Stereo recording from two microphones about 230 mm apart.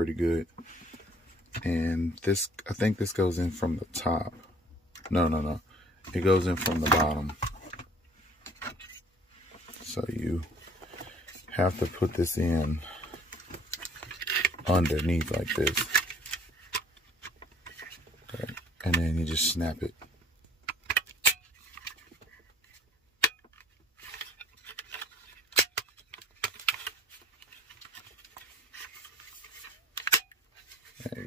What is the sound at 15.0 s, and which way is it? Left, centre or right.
Speech, centre.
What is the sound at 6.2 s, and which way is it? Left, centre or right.
Speech, centre.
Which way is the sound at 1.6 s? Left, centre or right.
Centre.